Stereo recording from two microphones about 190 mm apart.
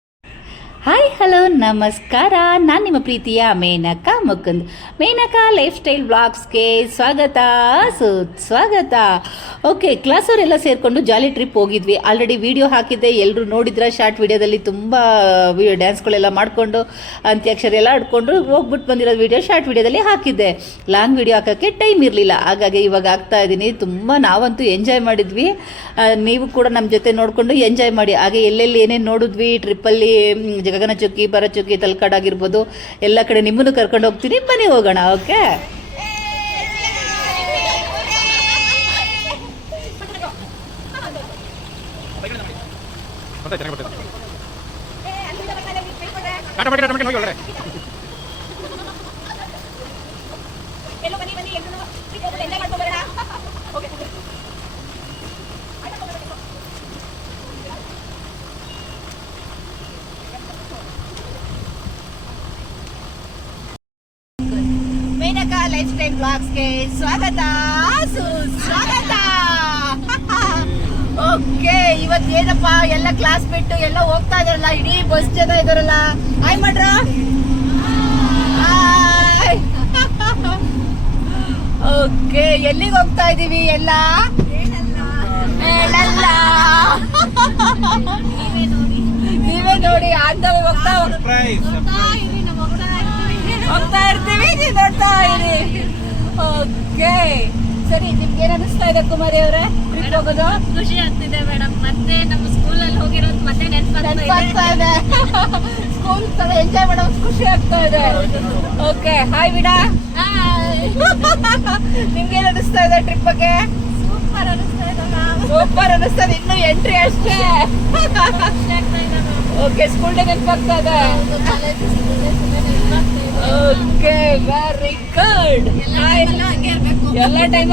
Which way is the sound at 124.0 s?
15° right (ahead or behind).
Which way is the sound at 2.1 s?
90° left.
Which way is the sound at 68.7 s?
10° left (ahead or behind).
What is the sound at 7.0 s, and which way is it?
A woman's voice, 90° left.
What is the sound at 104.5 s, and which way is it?
Speech, 20° right (ahead or behind).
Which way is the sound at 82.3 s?
5° right (ahead or behind).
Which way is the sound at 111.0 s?
15° left (ahead or behind).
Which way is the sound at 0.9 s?
90° left.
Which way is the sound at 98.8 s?
25° right (ahead or behind).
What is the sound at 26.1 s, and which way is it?
A woman's voice, 90° left.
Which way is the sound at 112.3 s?
10° left (ahead or behind).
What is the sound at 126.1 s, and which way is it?
Speech, 40° right (ahead or behind).